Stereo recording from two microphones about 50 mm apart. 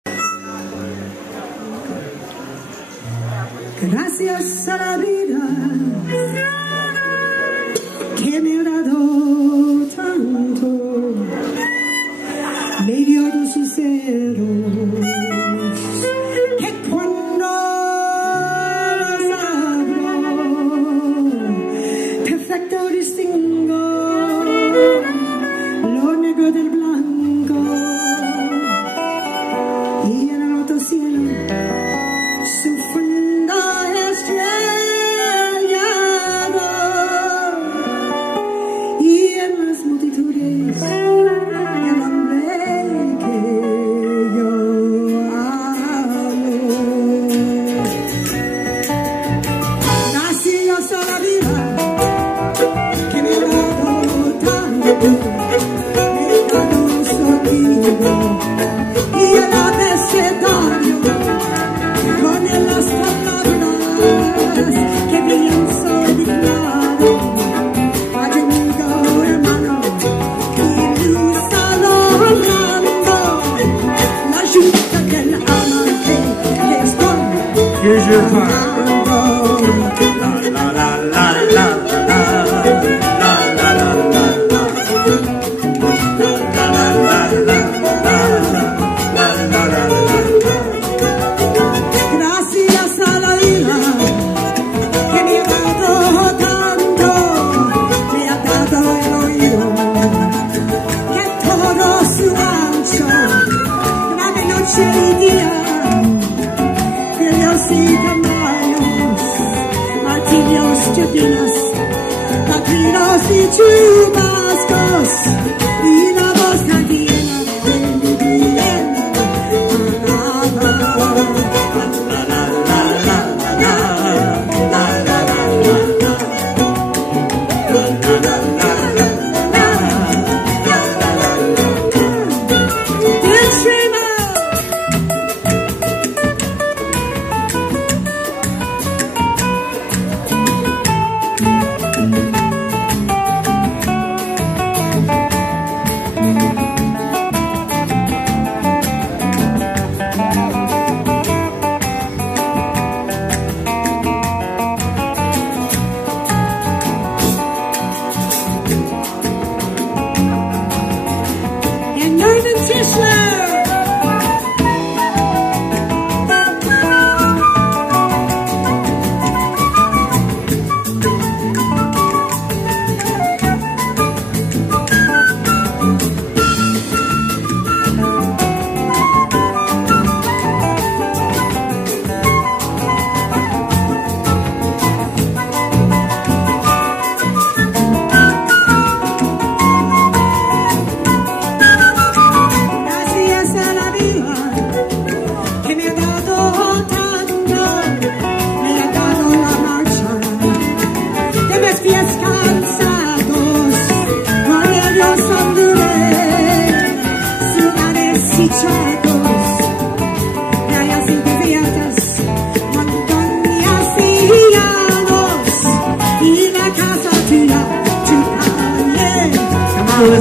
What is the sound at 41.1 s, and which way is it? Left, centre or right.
Music, left.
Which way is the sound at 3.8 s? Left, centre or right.
Left.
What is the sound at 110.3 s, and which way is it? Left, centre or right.
Music, left.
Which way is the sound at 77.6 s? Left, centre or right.
Left.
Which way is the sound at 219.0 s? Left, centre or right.
Left.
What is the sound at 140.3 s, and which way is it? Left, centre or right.
Music, left.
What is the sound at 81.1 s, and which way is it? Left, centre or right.
Music, left.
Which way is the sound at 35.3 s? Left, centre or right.
Left.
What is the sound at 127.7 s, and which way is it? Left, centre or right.
Music, left.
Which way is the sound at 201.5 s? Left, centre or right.
Left.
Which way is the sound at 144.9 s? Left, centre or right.
Left.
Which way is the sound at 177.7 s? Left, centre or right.
Left.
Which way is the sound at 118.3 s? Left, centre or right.
Left.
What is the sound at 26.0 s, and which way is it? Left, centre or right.
Music, left.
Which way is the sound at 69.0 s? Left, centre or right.
Left.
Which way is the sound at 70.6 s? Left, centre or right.
Left.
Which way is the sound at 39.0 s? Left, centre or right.
Left.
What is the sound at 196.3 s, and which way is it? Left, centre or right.
Music, left.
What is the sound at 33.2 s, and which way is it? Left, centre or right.
Music, left.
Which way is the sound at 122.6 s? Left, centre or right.
Left.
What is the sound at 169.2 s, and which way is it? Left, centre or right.
Music, left.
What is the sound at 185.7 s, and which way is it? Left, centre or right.
Music, left.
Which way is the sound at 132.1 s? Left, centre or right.
Left.